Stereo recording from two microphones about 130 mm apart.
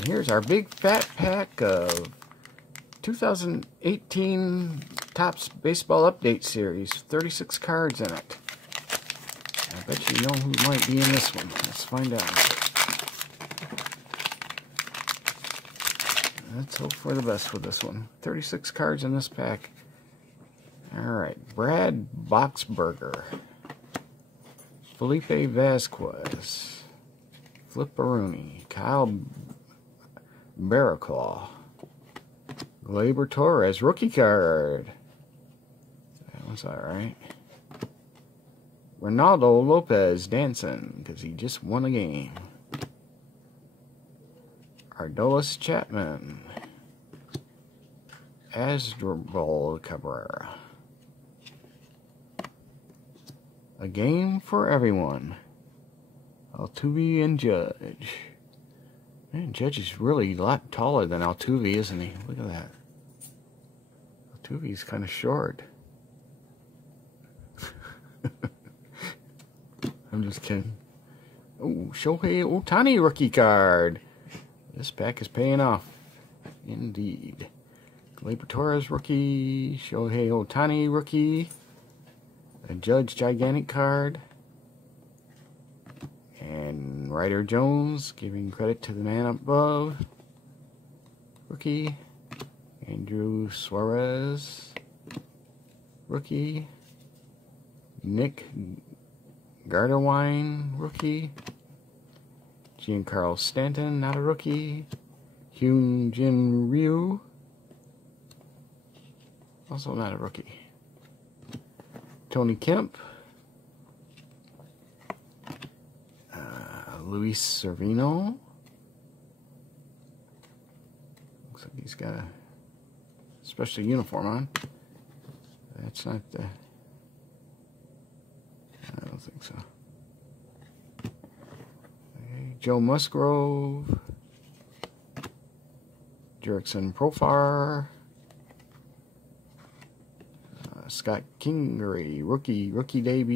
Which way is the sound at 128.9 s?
50° left (ahead or behind).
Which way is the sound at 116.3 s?
40° left (ahead or behind).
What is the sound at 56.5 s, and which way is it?
Speech, 50° left (ahead or behind).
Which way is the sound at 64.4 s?
25° left (ahead or behind).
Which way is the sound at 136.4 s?
45° left (ahead or behind).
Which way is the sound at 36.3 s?
40° left (ahead or behind).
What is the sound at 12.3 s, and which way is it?
Crumpling, 10° left (ahead or behind).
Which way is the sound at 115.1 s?
Centre (ahead or behind).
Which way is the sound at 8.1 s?
20° left (ahead or behind).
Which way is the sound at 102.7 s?
40° left (ahead or behind).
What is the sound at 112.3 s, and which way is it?
Speech, 40° left (ahead or behind).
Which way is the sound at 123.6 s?
40° left (ahead or behind).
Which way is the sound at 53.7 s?
40° left (ahead or behind).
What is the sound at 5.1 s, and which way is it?
Speech, 30° left (ahead or behind).